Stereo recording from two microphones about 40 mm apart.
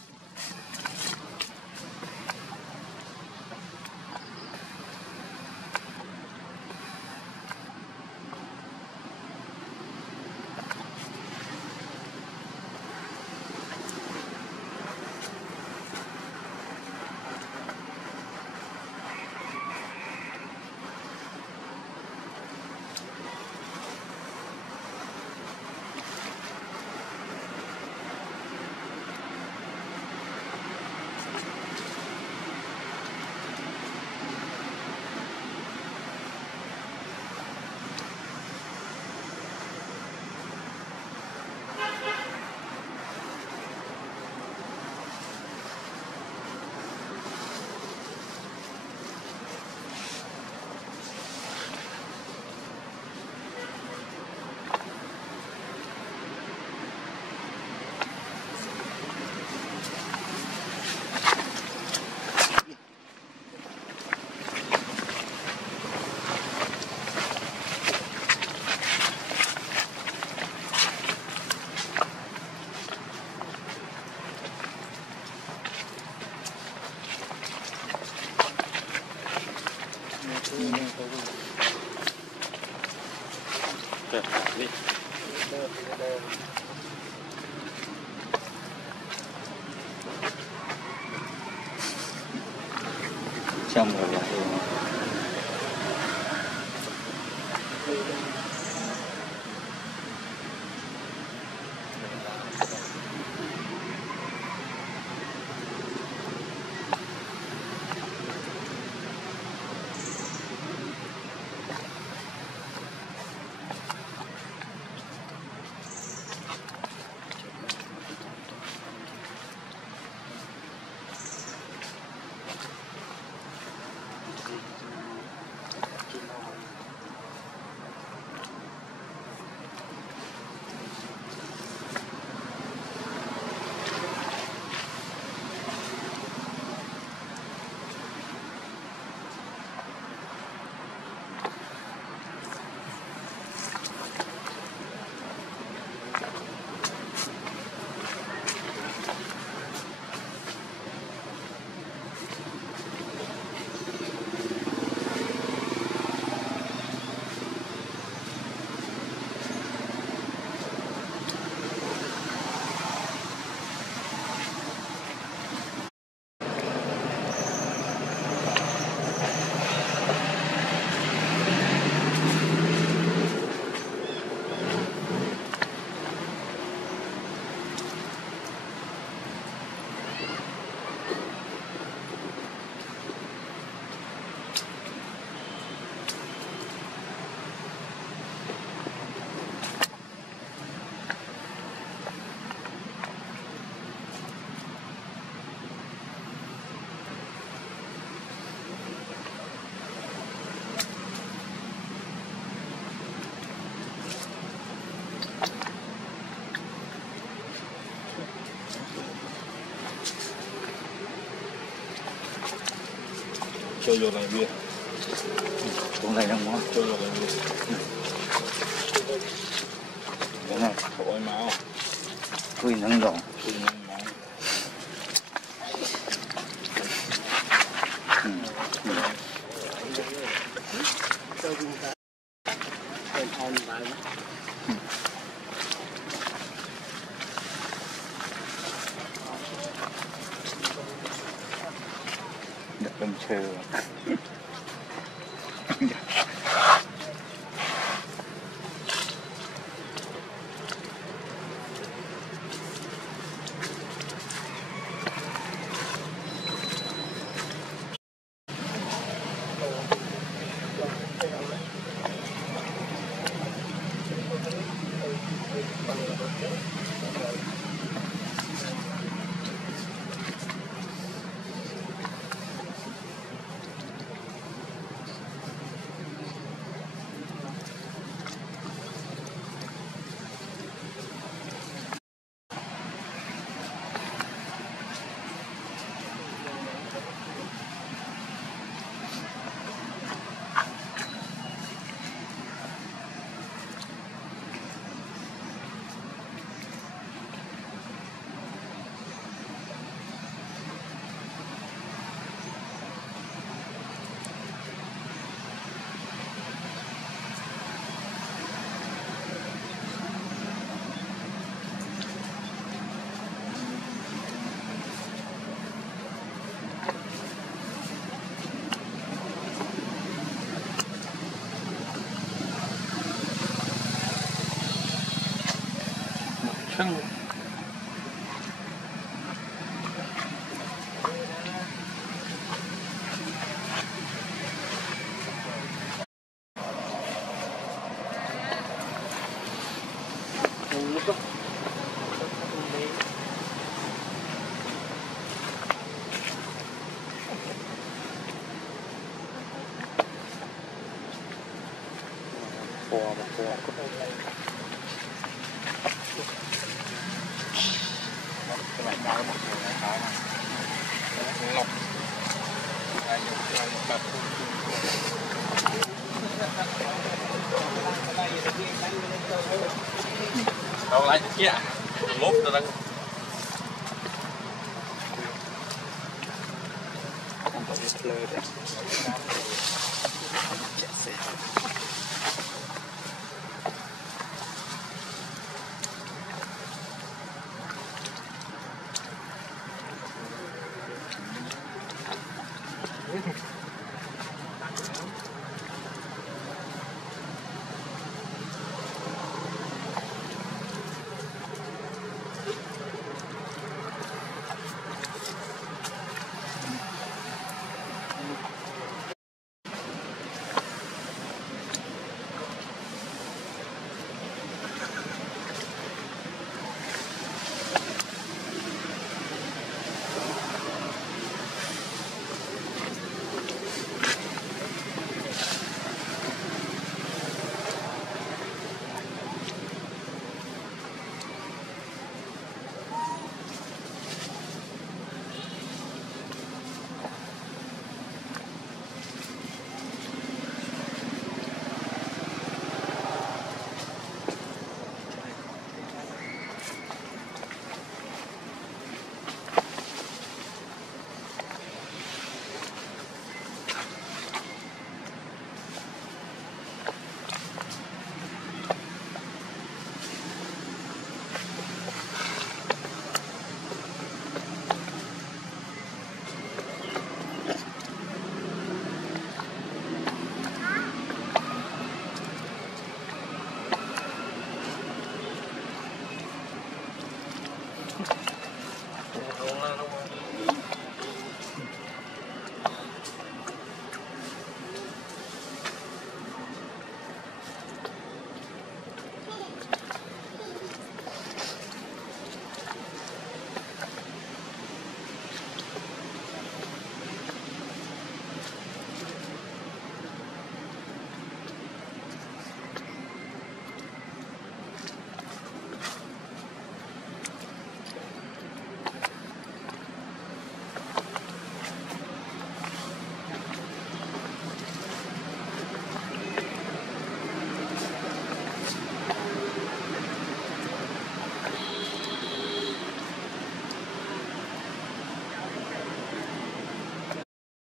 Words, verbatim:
Xong rồi lại cho vô lại bia. Con này đang ngon, cho vô lại bia. Cái này thổi máu. Quy nắng đỏ. Quy nắng máu. Bên chơi chân lúc đó bò bò các bạn đau một người là khó mà lọc ai dùng ai dùng bật đâu lại kia lốp tao đang không có biết lơ đấy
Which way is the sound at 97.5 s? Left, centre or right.
Centre.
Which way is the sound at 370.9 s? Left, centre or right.
Centre.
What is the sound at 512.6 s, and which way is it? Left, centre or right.
Vehicle, centre.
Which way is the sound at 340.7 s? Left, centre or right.
Left.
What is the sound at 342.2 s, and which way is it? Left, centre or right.
Vehicle, left.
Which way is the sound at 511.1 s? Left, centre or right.
Centre.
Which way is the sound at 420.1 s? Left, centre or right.
Centre.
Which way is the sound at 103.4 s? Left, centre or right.
Centre.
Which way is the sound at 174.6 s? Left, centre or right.
Left.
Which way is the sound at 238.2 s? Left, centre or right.
Centre.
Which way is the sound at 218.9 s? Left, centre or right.
Centre.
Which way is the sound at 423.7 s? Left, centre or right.
Centre.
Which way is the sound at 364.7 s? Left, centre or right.
Centre.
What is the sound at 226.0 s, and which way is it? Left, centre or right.
Dog, centre.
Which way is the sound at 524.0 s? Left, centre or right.
Centre.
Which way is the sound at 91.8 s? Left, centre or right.
Centre.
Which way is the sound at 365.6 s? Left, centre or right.
Centre.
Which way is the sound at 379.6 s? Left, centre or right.
Centre.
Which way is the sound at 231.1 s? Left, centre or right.
Centre.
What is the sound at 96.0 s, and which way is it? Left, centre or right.
Vehicle, centre.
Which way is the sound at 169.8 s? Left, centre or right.
Left.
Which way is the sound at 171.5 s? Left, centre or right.
Centre.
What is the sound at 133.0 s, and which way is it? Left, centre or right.
Vehicle, centre.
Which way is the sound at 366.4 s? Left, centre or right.
Centre.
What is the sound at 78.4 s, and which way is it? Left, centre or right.
Walk, left.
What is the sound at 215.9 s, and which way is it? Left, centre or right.
Speech, centre.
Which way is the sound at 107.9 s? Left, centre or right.
Centre.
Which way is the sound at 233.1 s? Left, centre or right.
Centre.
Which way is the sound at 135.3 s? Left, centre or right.
Centre.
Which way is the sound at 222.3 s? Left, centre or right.
Centre.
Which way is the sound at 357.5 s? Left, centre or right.
Left.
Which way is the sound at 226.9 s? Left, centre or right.
Centre.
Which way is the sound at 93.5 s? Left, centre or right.
Centre.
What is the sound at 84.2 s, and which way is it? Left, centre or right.
Run, centre.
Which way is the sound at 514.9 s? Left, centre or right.
Centre.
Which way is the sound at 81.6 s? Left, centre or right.
Right.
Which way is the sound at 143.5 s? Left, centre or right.
Left.